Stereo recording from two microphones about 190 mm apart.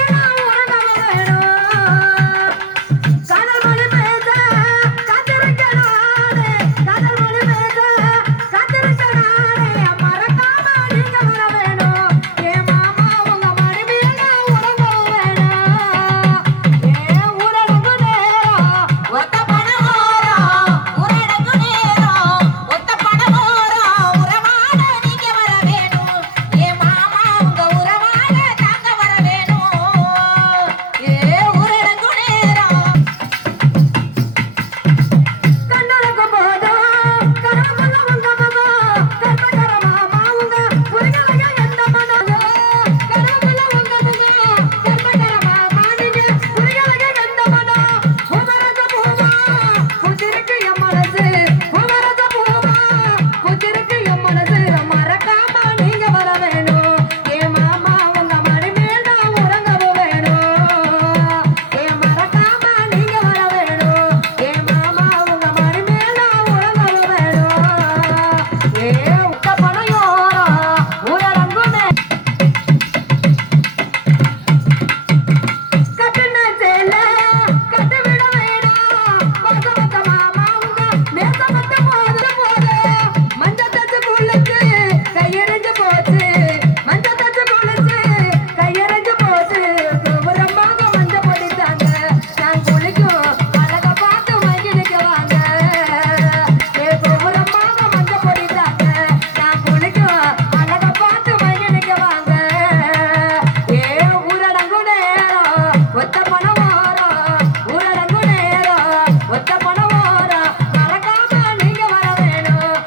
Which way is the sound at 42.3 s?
55° left (ahead or behind).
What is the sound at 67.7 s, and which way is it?
Music, 55° left (ahead or behind).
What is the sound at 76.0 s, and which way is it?
Music, 60° left (ahead or behind).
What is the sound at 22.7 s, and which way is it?
Music, 30° left (ahead or behind).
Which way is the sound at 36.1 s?
65° left (ahead or behind).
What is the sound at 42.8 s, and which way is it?
Music, 45° left (ahead or behind).